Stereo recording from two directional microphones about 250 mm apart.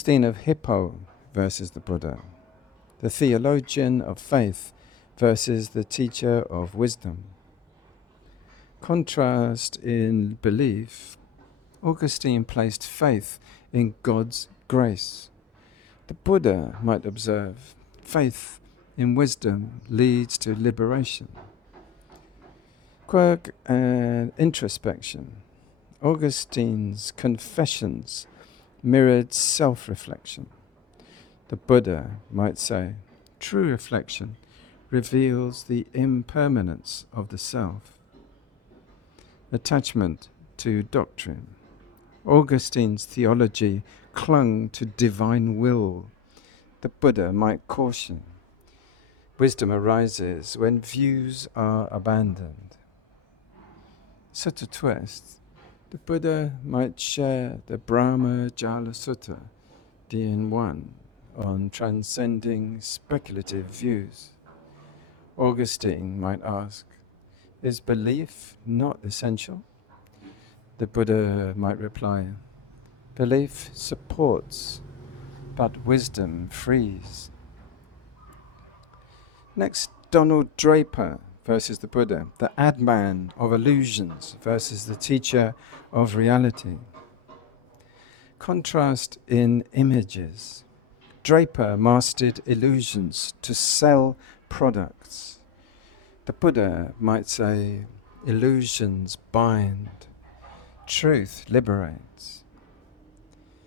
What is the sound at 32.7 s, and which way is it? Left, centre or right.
Speech, left.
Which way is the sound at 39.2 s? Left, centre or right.
Left.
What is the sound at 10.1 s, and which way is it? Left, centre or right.
Speech, left.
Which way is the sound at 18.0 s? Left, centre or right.
Left.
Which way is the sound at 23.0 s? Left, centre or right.
Centre.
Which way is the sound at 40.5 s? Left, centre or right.
Left.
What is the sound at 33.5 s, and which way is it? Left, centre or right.
Speech, left.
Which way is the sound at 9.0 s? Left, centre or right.
Left.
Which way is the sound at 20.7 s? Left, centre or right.
Left.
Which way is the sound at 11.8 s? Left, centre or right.
Left.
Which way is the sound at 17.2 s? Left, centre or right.
Left.